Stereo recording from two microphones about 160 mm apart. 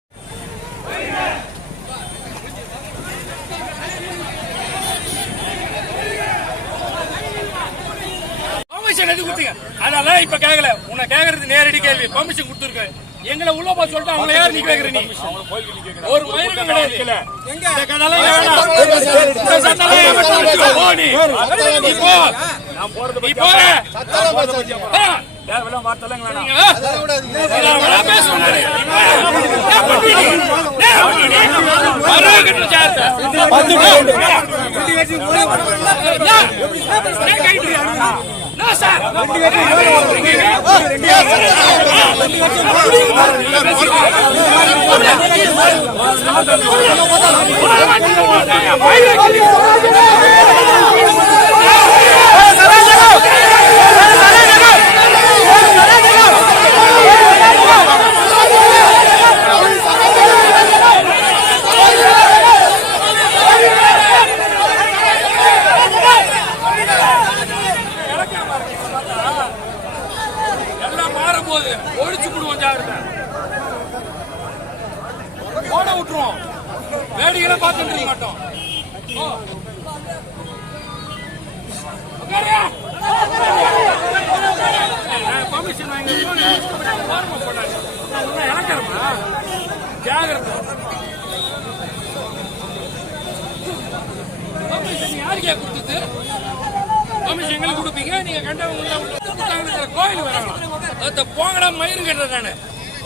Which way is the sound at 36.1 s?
10° right (ahead or behind).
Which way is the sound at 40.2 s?
10° right (ahead or behind).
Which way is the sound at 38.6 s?
15° right (ahead or behind).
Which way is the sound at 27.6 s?
10° right (ahead or behind).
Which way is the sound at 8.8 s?
20° right (ahead or behind).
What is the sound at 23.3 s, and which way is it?
Speech, 15° right (ahead or behind).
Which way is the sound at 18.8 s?
35° right (ahead or behind).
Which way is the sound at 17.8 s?
15° right (ahead or behind).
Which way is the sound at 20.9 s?
15° right (ahead or behind).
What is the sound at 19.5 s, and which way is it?
Speech, 25° right (ahead or behind).